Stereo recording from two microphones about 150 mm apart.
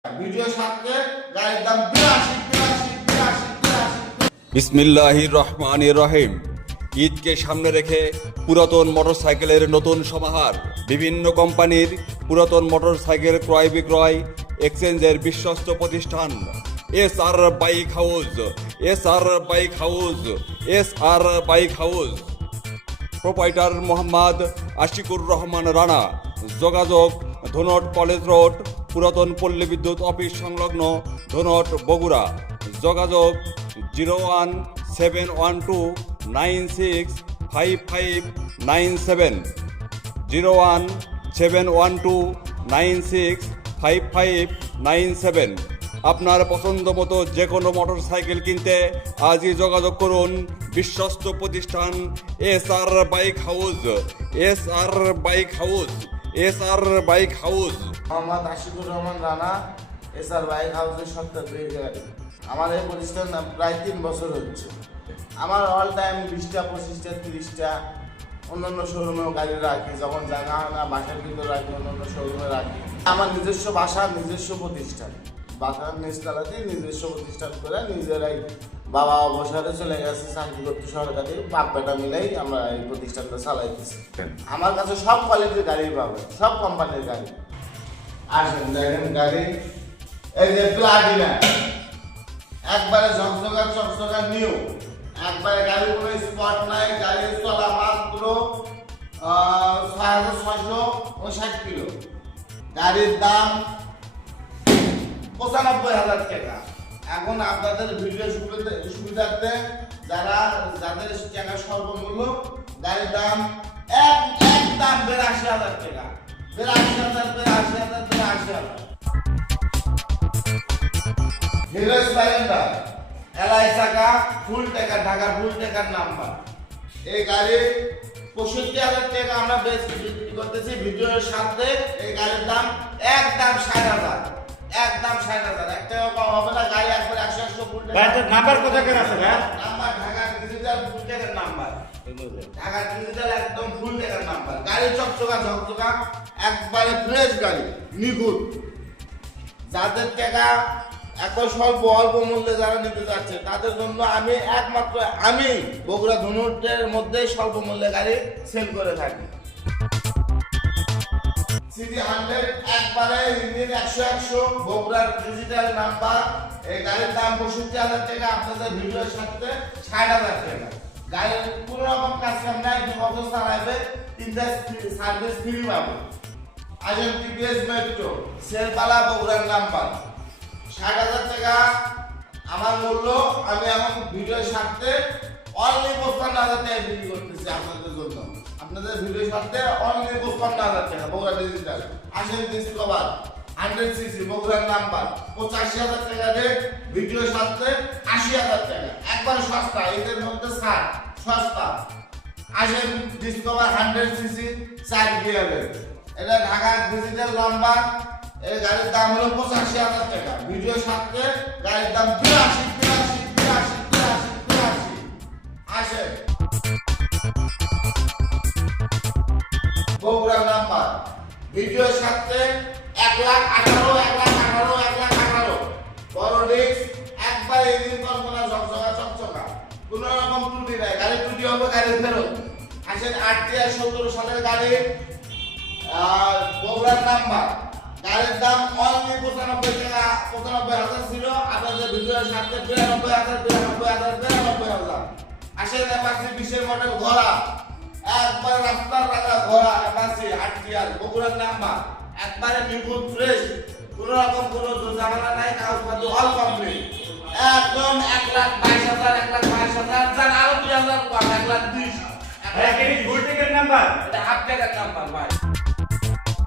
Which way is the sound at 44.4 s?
50° right (ahead or behind).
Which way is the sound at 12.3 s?
50° right (ahead or behind).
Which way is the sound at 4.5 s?
45° right (ahead or behind).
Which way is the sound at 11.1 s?
55° right (ahead or behind).